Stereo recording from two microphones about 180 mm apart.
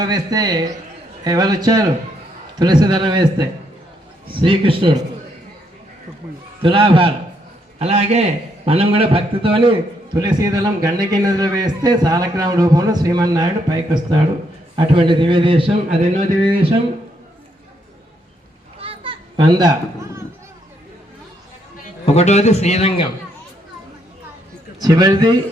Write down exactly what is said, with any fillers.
వేస్తే ఎవరు వచ్చారు? తులసిదళం వేస్తే శ్రీకృష్ణుడు, తులాభారం. అలాగే మనం కూడా భక్తితోని తులసీదళం గండకి నదిలో వేస్తే సాలగ్రామ రూపంలో శ్రీమన్నారాయణుడు పైకి వస్తాడు. అటువంటి దివ్యదేశం. అదెన్నో దివ్యదేశం? వంద. ఒకటోది శ్రీరంగం, చివరిది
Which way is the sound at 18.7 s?
30° right (ahead or behind).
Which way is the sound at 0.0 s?
20° right (ahead or behind).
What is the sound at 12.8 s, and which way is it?
A man's voice, 20° right (ahead or behind).